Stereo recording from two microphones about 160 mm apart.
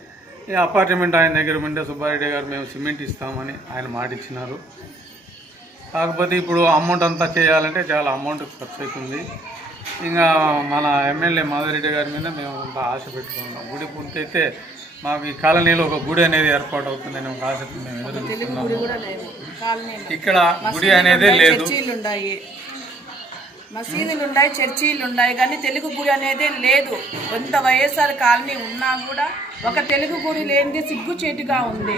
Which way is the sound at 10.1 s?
15° right (ahead or behind).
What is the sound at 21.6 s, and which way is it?
Speech, 25° left (ahead or behind).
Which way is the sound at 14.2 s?
20° right (ahead or behind).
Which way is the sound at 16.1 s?
10° right (ahead or behind).